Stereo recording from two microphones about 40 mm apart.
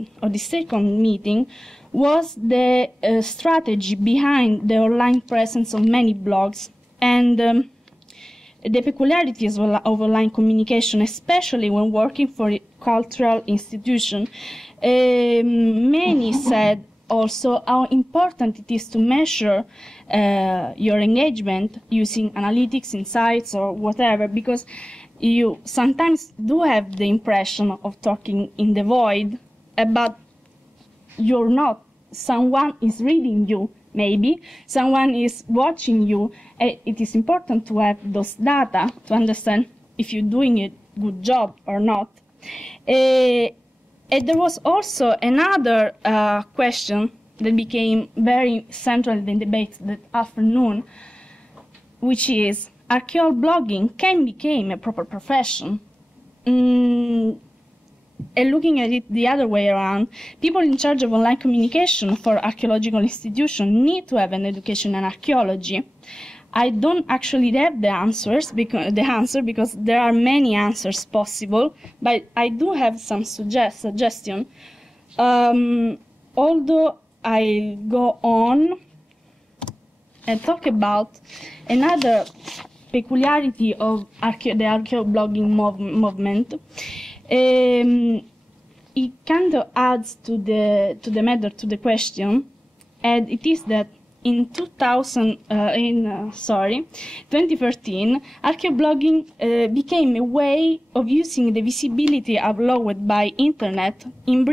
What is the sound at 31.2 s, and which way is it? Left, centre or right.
Speech, centre.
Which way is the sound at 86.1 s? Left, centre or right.
Centre.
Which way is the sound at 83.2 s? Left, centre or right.
Left.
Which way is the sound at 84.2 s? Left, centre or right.
Left.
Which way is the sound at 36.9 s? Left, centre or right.
Left.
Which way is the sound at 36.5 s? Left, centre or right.
Left.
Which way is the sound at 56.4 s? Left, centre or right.
Centre.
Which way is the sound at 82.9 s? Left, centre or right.
Centre.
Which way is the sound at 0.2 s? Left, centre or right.
Centre.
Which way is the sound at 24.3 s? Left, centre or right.
Left.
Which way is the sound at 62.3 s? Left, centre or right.
Left.